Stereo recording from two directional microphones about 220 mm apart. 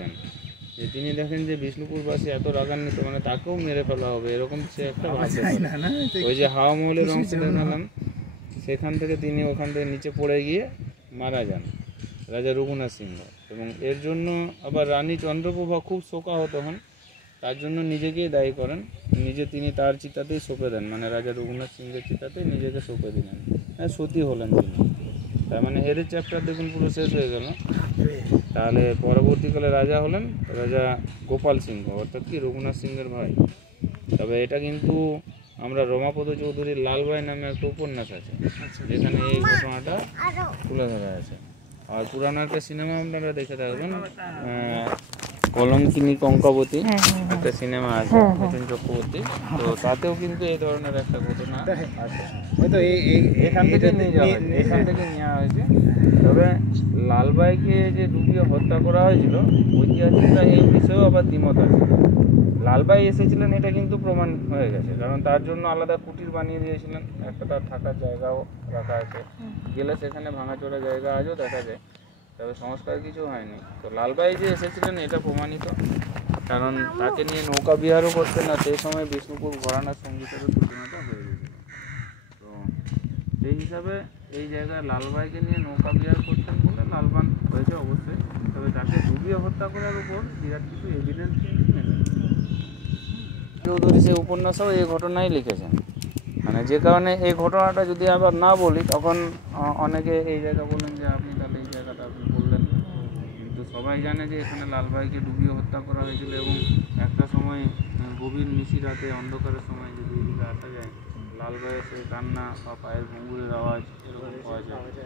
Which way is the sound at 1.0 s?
40° right (ahead or behind).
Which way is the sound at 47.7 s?
Centre (ahead or behind).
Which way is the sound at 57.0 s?
50° right (ahead or behind).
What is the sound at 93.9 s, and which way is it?
Speech, 35° right (ahead or behind).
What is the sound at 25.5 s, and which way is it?
Speech, 40° right (ahead or behind).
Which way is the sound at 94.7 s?
25° right (ahead or behind).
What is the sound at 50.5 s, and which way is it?
Speech, 35° right (ahead or behind).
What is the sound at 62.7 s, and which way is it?
Speech, 50° right (ahead or behind).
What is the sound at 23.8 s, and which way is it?
Speech, 35° right (ahead or behind).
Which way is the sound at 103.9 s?
50° right (ahead or behind).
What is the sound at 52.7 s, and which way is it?
Speech, 55° right (ahead or behind).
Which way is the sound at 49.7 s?
20° right (ahead or behind).